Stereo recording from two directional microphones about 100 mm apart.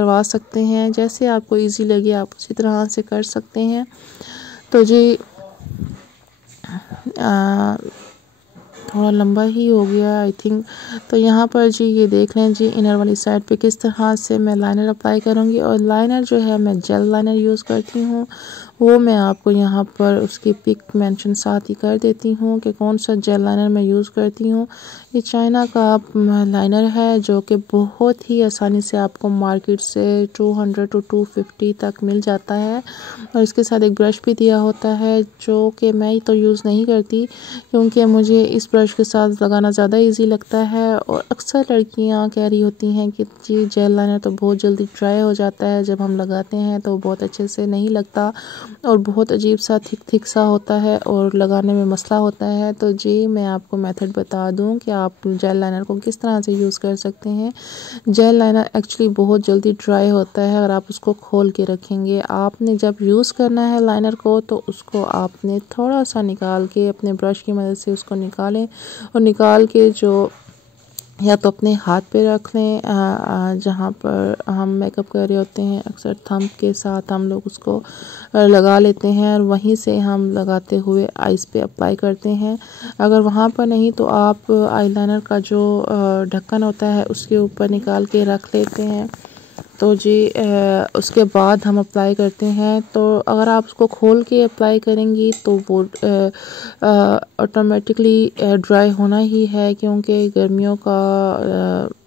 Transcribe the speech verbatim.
करवा सकते हैं। जैसे आपको इजी लगे आप उसी तरह से कर सकते हैं। तो जी आ, थोड़ा लंबा ही हो गया आई थिंक। तो यहाँ पर जी ये देख लें जी इनर वाली साइड पे किस तरह से मैं लाइनर अप्लाई करूँगी। और लाइनर जो है मैं जेल लाइनर यूज़ करती हूँ, वो मैं आपको यहाँ पर उसकी पिक मेंशन साथ ही कर देती हूँ कि कौन सा जेल लाइनर मैं यूज़ करती हूँ। ये चाइना का लाइनर है जो कि बहुत ही आसानी से आपको मार्केट से two hundred to to fifty तक मिल जाता है। और इसके साथ एक ब्रश भी दिया होता है जो कि मैं तो यूज़ नहीं करती क्योंकि मुझे इस ब्रश के साथ लगाना ज़्यादा ईजी लगता है। और अक्सर लड़कियाँ कह रही होती हैं कि जी जेल लाइनर तो बहुत जल्दी ड्राई हो जाता है, जब हम लगाते हैं तो बहुत अच्छे से नहीं लगता और बहुत अजीब सा थिक थिक सा होता है और लगाने में मसला होता है। तो जी मैं आपको मेथड बता दूं कि आप जेल लाइनर को किस तरह से यूज़ कर सकते हैं। जेल लाइनर एक्चुअली बहुत जल्दी ड्राई होता है अगर आप उसको खोल के रखेंगे। आपने जब यूज़ करना है लाइनर को तो उसको आपने थोड़ा सा निकाल के अपने ब्रश की मदद से उसको निकालें और निकाल के जो या तो अपने हाथ पे रख लें जहाँ पर हम मेकअप कर रहे होते हैं, अक्सर थंब के साथ हम लोग उसको लगा लेते हैं और वहीं से हम लगाते हुए आइज़ पे अप्लाई करते हैं। अगर वहाँ पर नहीं तो आप आईलाइनर का जो ढक्कन होता है उसके ऊपर निकाल के रख लेते हैं। तो जी आ, उसके बाद हम अप्लाई करते हैं। तो अगर आप उसको खोल के अप्लाई करेंगी तो वो ऑटोमेटिकली ड्राई होना ही है क्योंकि गर्मियों का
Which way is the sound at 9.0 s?
50° left (ahead or behind).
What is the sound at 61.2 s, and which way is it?
Speech, 35° left (ahead or behind).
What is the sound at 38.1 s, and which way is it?
Speech, 30° left (ahead or behind).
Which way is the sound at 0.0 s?
30° left (ahead or behind).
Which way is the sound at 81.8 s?
25° left (ahead or behind).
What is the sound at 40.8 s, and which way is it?
Speech, 40° left (ahead or behind).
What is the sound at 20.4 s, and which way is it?
Speech, 35° left (ahead or behind).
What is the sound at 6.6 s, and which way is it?
Speech, 30° left (ahead or behind).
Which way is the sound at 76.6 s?
25° left (ahead or behind).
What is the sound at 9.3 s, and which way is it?
Speech, 35° left (ahead or behind).